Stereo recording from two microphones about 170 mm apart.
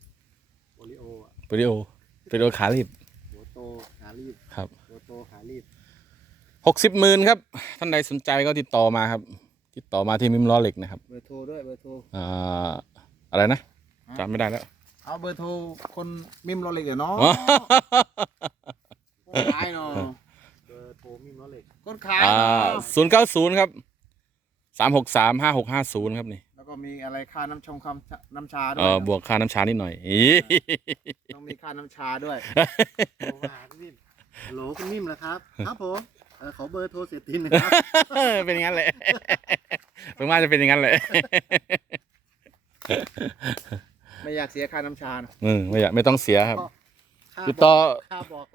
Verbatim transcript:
โปลิโอโปลิโอโปลิโอขารีบหัวโตขารีบครับหัวโตขารีบหกสิบหมื่นครับท่านใดสนใจก็ติดต่อมาครับติดต่อมาที่มิมล้อเหล็กนะครับเบอร์โทรด้วยเบอร์โทรอ่าอะไรนะจำไม่ได้แล้วเอาเบอร์โทรคนมิมล้อเหล็กเนาะขายเนาะเบอร์โทรมิมล้อเหล็กคนขายศูนย์เก้าศูนย์ครับสามหกสามห้าหกห้าศูนย์ครับนี่แล้วก็มีอะไรค่าน้ำชงคำน้ำชาด้วยเออบวกค่าน้ำชานิดหน่อยต้องมีค่าน้ำชาด้วยโทรหาคุณมิมฮัลโหลคุณมิมเหรอครับครับผมขอเบอร์โทรเสียตินนะครับเป็นอย่างนั้นเลยผมว่าจะเป็นอย่างนั้นเลยไม่อยากเสียค่าน้ำชาอืมไม่อยากไม่ต้องเสียครับติดต่อ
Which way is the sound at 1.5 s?
10° left (ahead or behind).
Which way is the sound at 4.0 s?
15° left (ahead or behind).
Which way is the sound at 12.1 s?
20° left (ahead or behind).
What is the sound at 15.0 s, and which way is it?
Speech, 25° left (ahead or behind).